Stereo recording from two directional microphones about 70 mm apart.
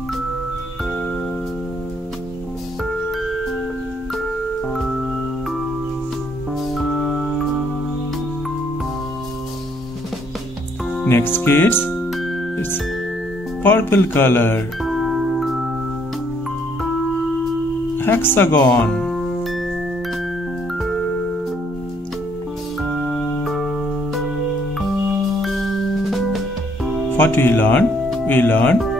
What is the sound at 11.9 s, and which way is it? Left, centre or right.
Music, centre.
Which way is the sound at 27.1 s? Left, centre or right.
Left.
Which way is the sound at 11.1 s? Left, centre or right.
Left.